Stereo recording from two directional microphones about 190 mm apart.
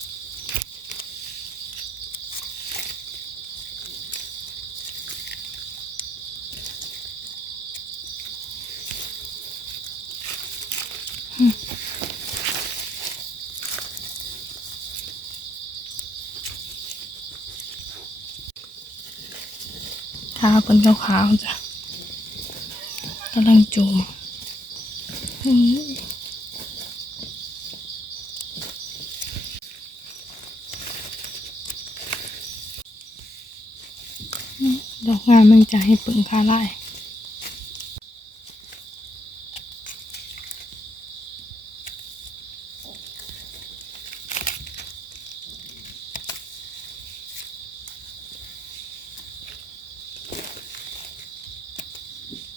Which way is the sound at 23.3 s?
40° left (ahead or behind).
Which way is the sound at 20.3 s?
25° left (ahead or behind).